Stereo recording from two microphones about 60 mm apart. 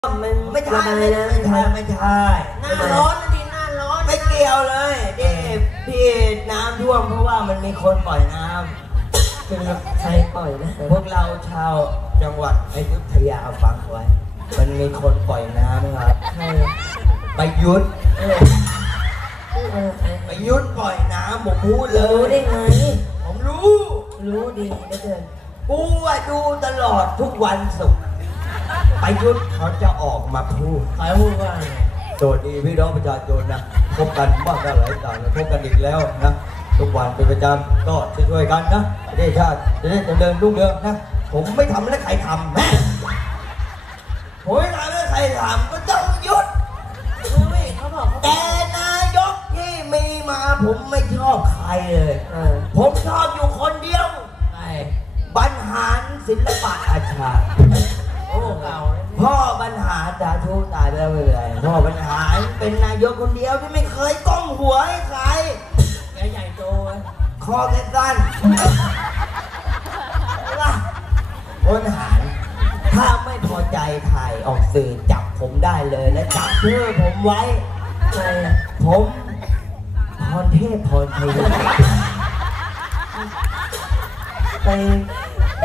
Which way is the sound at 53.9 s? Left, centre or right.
Centre.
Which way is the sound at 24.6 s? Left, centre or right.
Centre.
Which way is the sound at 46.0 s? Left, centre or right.
Centre.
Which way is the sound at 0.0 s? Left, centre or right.
Centre.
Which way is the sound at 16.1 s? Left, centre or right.
Right.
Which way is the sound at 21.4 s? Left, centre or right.
Centre.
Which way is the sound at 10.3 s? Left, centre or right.
Centre.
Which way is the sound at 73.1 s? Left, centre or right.
Centre.